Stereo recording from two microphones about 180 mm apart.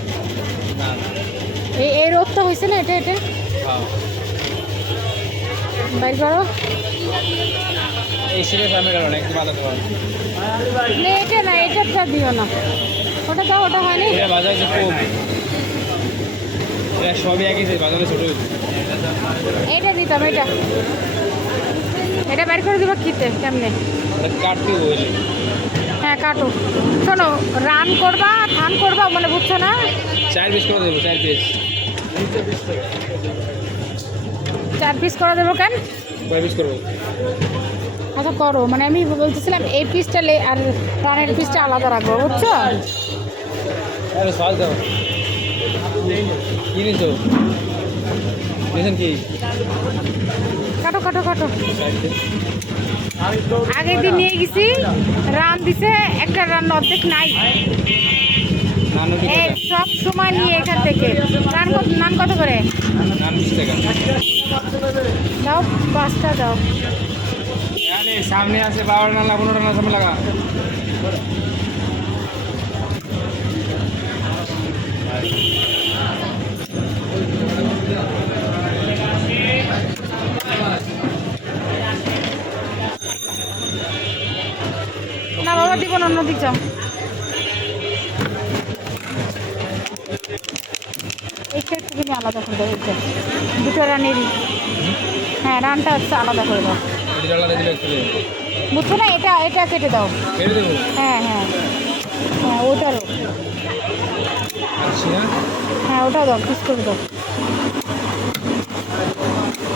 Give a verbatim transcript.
এই এই রোগটা হয়েছে না এটা এটা বাইর করো এই সিরে ফ্যামিলি কারণে একটু বাজাতে পারো না এটা না এটা দিও না ওটা দাও ওটা হয়নি এটা বাজাইছে খুব এটা সবই একই সাইজ বাজারে ছোট হয়েছে এটা দিতাম এটা এটা বাইর করে দিবা কিতে কেমনে কাটতে হইলে হ্যাঁ কাটো শোনো রান করবা থান করবা মানে বুঝছো না চার পিস করে দেবো চার পিস চার পিস করে দেবো কেন কয় পিস করবো আচ্ছা করো মানে আমি বলতেছিলাম এই পিসটা আর রানের পিসটা আলাদা রাখবো বুঝছো আরে সস দাও কি নিছো দেখেন কি কাটো কাটো কাটো আগের দিন নিয়ে গেছি রান দিছে একটা রান অর্ধেক নাই সব সময় নিয়ে এখান থেকে রান কত নান কত করে দাও পাঁচটা দাও সামনে আছে বারো না পনেরো না সামনে লাগা না বাবা দিব না অন্যদিক যাও এইটা একটু তুমি আলাদা করে দাও এইটা দুটো রানেরই হ্যাঁ রানটা হচ্ছে আলাদা করে দাও বুঝছো না এটা এটা কেটে দাও হ্যাঁ হ্যাঁ হ্যাঁ ওটারও হ্যাঁ ওটাও দাও পিস করে দাও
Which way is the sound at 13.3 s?
25° right (ahead or behind).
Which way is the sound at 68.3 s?
40° right (ahead or behind).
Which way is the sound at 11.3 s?
20° right (ahead or behind).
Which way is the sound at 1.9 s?
25° right (ahead or behind).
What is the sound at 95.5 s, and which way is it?
Speech, 10° right (ahead or behind).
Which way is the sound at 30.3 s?
50° right (ahead or behind).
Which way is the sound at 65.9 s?
10° right (ahead or behind).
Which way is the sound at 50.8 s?
15° right (ahead or behind).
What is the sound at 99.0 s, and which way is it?
Speech, 15° right (ahead or behind).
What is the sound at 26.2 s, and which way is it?
Speech, 15° right (ahead or behind).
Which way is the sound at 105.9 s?
20° right (ahead or behind).